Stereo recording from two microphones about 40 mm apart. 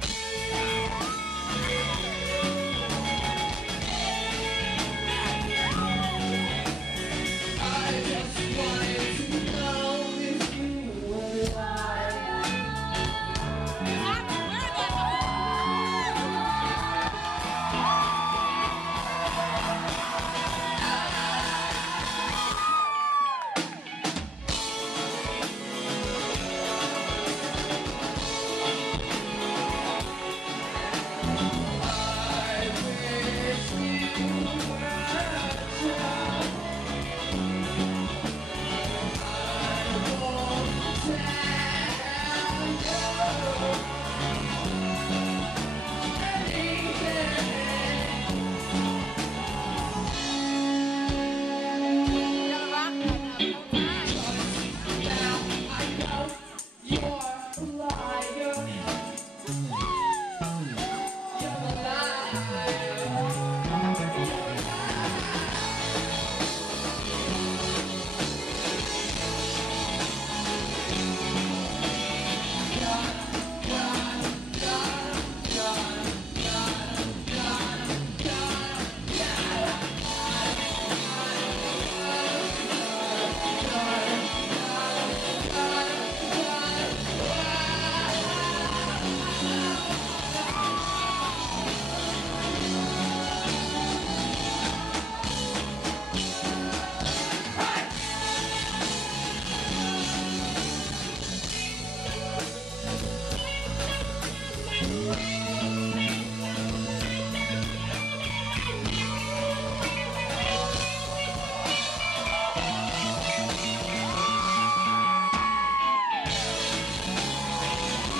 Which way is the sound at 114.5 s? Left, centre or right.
Left.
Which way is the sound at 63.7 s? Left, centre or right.
Left.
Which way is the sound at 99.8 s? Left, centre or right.
Centre.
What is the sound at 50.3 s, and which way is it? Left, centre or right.
Music, centre.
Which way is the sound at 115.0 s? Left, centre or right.
Left.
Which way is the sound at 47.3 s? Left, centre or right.
Centre.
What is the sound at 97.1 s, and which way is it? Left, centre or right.
Music, centre.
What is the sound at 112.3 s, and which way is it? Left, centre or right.
Music, centre.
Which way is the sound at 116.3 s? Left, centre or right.
Centre.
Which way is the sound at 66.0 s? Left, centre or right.
Centre.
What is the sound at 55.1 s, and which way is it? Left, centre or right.
Music, centre.